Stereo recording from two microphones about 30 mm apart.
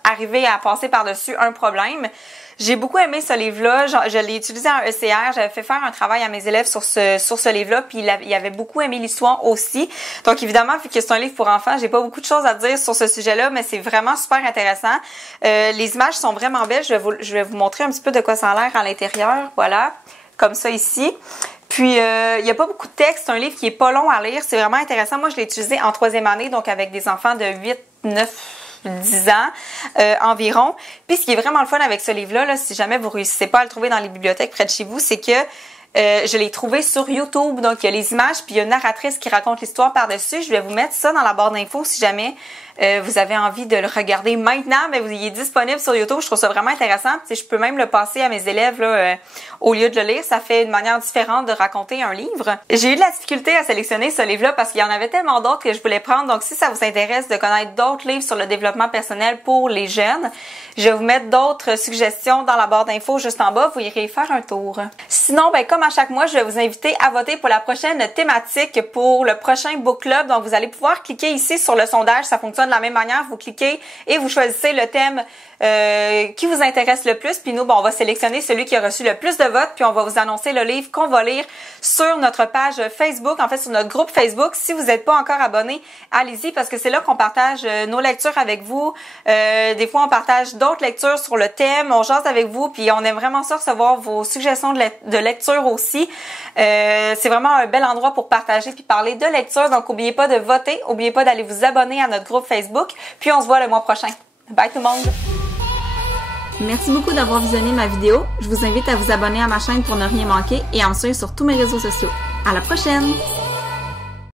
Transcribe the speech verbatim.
arriver à passer par-dessus un problème. J'ai beaucoup aimé ce livre-là. Je, je l'ai utilisé en E C R. J'avais fait faire un travail à mes élèves sur ce sur ce livre-là, puis il, il avait beaucoup aimé l'histoire aussi. Donc évidemment, vu que c'est un livre pour enfants, j'ai pas beaucoup de choses à dire sur ce sujet-là, mais c'est vraiment super intéressant. Euh, les images sont vraiment belles. Je vais vous je vais vous montrer un petit peu de quoi ça a l'air à l'intérieur. Voilà, comme ça ici. Puis, euh, il n'y a pas beaucoup de texte. C'est un livre qui est pas long à lire. C'est vraiment intéressant. Moi, je l'ai utilisé en troisième année, donc avec des enfants de huit, neuf, dix ans euh, environ. Puis, ce qui est vraiment le fun avec ce livre-là, là, si jamais vous ne réussissez pas à le trouver dans les bibliothèques près de chez vous, c'est que euh, je l'ai trouvé sur YouTube. Donc, il y a les images, puis il y a une narratrice qui raconte l'histoire par-dessus. Je vais vous mettre ça dans la barre d'infos si jamais euh, vous avez envie de le regarder maintenant. Mais il est disponible sur YouTube. Je trouve ça vraiment intéressant. Tu sais, je peux même le passer à mes élèves là, euh, au lieu de le lire. Ça fait une manière différente de raconter un livre. J'ai eu de la difficulté à sélectionner ce livre-là parce qu'il y en avait tellement d'autres que je voulais prendre. Donc, si ça vous intéresse de connaître d'autres livres sur le développement personnel pour les jeunes, je vais vous mettre d'autres suggestions dans la barre d'infos juste en bas. Vous irez faire un tour. Sinon, ben comme à chaque mois, je vais vous inviter à voter pour la prochaine thématique pour le prochain book club. Donc, vous allez pouvoir cliquer ici sur le sondage. Ça fonctionne de la même manière. Vous cliquez et vous choisissez le thème euh, qui vous intéresse le plus. Puis nous, bon, on va sélectionner celui qui a reçu le plus de votes. Puis on va vous annoncer le livre qu'on va lire sur notre page Facebook, en fait sur notre groupe Facebook. Si vous n'êtes pas encore abonné, allez-y parce que c'est là qu'on partage euh, nos lectures avec vous. Euh, des fois, on partage d'autres lectures sur le thème. On jase avec vous. Puis on aime vraiment ça recevoir vos suggestions de, le de lecture aussi. Euh, c'est vraiment un bel endroit pour partager puis parler de lecture. Donc, n'oubliez pas de voter. N'oubliez pas d'aller vous abonner à notre groupe Facebook. Puis on se voit le mois prochain. Bye tout le monde! Merci beaucoup d'avoir visionné ma vidéo. Je vous invite à vous abonner à ma chaîne pour ne rien manquer et à me suivre sur tous mes réseaux sociaux. À la prochaine!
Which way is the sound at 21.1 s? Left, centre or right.
Centre.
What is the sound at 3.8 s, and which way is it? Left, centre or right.
A woman's voice, centre.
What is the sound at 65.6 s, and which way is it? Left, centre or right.
Speech, right.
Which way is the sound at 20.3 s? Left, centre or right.
Centre.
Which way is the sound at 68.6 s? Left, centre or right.
Centre.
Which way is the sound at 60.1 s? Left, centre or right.
Centre.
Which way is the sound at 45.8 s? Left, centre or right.
Centre.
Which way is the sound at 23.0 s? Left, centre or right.
Centre.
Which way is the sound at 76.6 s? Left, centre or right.
Right.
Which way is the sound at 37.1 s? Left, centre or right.
Right.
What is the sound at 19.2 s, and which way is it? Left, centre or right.
A woman's voice, centre.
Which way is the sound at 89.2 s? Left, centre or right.
Centre.